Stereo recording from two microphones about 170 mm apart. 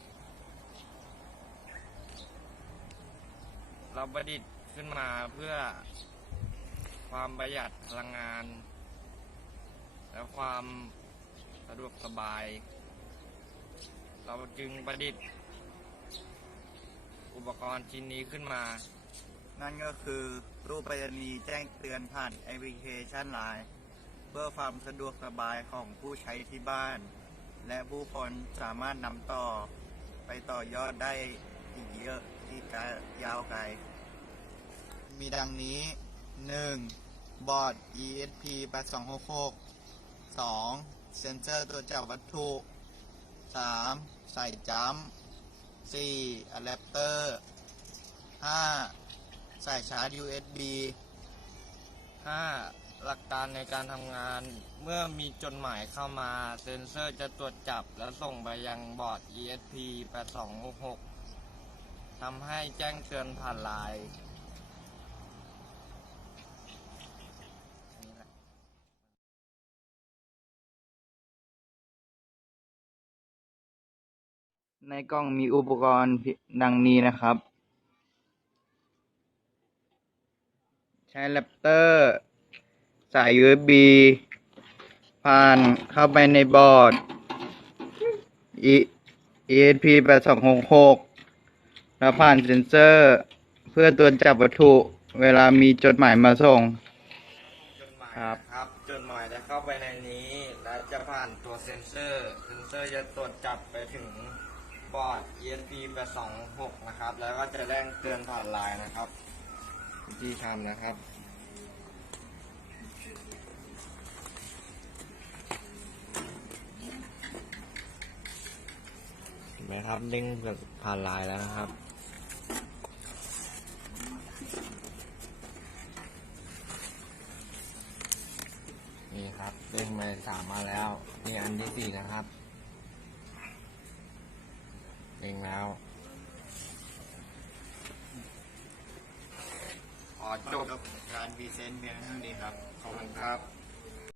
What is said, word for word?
เราประดิษฐ์ขึ้นมาเพื่อความประหยัดพลังงานและความสะดวกสบายเราจึงประดิษฐ์อุปกรณ์ชิ้นนี้ขึ้นมานั่นก็คือรูปไปรษณีย์แจ้งเตือนผ่านแอปพลิเคชัน ไลน์ เพื่อความสะดวกสบายของผู้ใช้ที่บ้านและผู้คนสามารถนำต่อไปต่อยอดได้อีกเยอะที่ยาวไกลมีดังนี้ หนึ่ง บอร์ด อี เอส พี แปดสองหกหก สอง เซ็นเซอร์ตัวจับวัตถุ สาม สายจัมป์ สี่ อะแดปเตอร์ ห้า สายชาร์จ ยู เอส บี ห้า หลักการในการทำงานเมื่อมีจดหมายเข้ามาเซ็นเซอร์จะตรวจจับและส่งไปยังบอร์ด อี เอส พี แปดสองหกหก ทำให้แจ้งเตือนผ่าน ไลน์ในกล่องมีอุปกรณ์ดังนี้นะครับใช้แรปเตอร์สาย ยู เอส บี ผ่านเข้าไปในบอร์ด อี เอส พี แปดสองหกหกแล้วผ่านเซ็นเซอร์เพื่อตรวจจับวัตถุเวลามีจดหมายมาส่งจดหมายครับจดหมายจะเข้าไปในนี้แล้วจะผ่านตัวเซ็นเซอร์เซ็นเซอร์จะตรวจจับไปถึงบอร์ด อี เอส พี แปดสองหกนะครับแล้วก็จะแจ้งเตือนผ่าน ไลน์นะครับที่ทำนะครับเห็นไหมครับเด้งผ่าน ไลน์แล้วนะครับนี่ครับเด้งมาสามมาแล้วนี่อันที่สี่นะครับเด้งแล้วขอจบการพรีเซนต์เพียงเท่านี้ครับขอบคุณครับ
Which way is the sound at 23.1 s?
15° left (ahead or behind).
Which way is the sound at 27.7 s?
Centre (ahead or behind).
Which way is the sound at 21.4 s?
15° left (ahead or behind).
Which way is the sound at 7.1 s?
Centre (ahead or behind).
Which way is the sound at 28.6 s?
10° left (ahead or behind).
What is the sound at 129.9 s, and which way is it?
Speech, 25° left (ahead or behind).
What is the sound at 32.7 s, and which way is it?
Speech, 15° left (ahead or behind).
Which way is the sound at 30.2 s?
Centre (ahead or behind).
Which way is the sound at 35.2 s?
15° left (ahead or behind).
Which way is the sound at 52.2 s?
5° right (ahead or behind).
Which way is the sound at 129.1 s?
25° left (ahead or behind).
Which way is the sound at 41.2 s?
15° left (ahead or behind).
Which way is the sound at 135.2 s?
25° left (ahead or behind).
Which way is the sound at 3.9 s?
5° right (ahead or behind).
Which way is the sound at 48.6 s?
10° left (ahead or behind).